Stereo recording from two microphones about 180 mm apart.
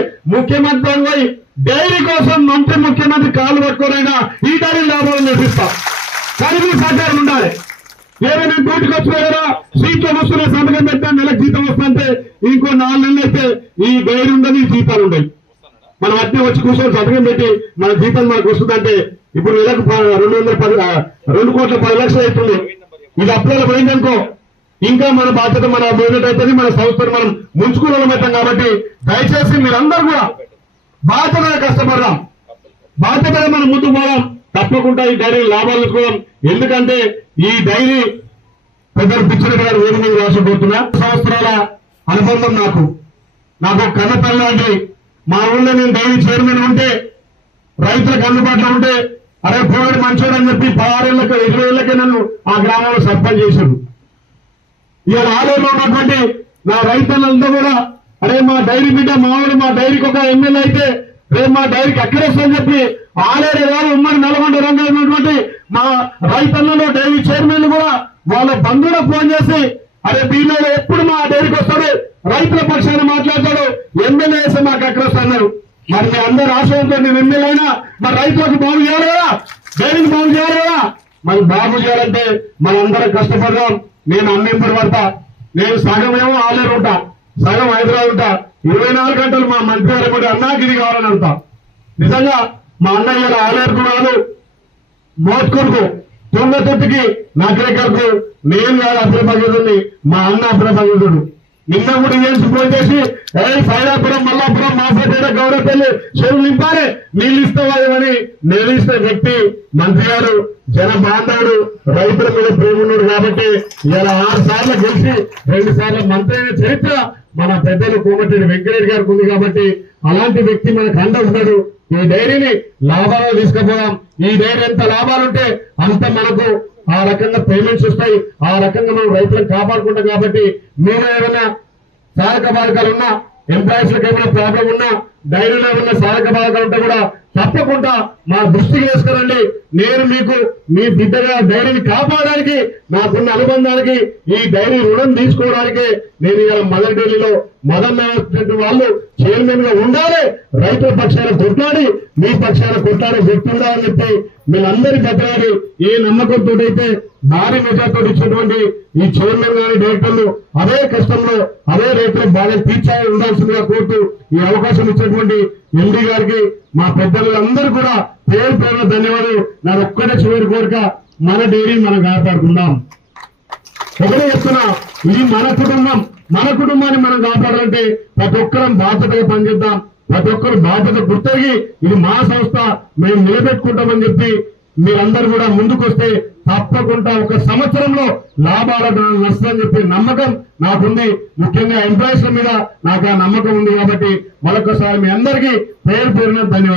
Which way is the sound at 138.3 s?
60° left (ahead or behind).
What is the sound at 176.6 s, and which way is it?
A man's voice, 55° left (ahead or behind).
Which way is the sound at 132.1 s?
60° left (ahead or behind).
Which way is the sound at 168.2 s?
55° left (ahead or behind).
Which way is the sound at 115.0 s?
60° left (ahead or behind).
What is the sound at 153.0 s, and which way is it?
A man's voice, 55° left (ahead or behind).